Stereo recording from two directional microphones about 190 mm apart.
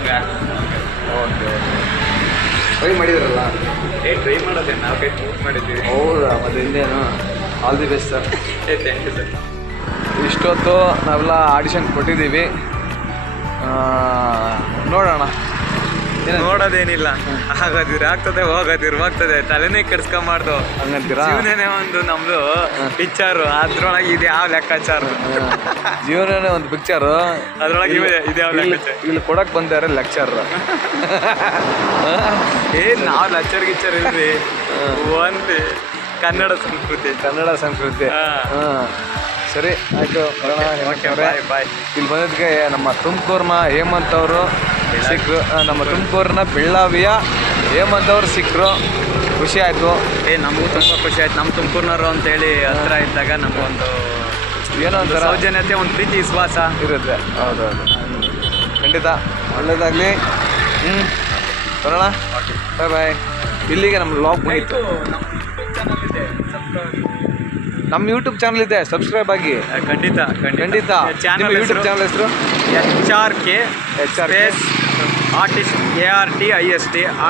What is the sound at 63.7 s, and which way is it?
A man's voice, 5° right (ahead or behind).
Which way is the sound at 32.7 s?
15° left (ahead or behind).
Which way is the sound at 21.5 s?
15° left (ahead or behind).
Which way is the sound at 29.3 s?
5° right (ahead or behind).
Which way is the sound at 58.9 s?
Centre (ahead or behind).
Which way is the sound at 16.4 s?
15° left (ahead or behind).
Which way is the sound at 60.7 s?
75° left (ahead or behind).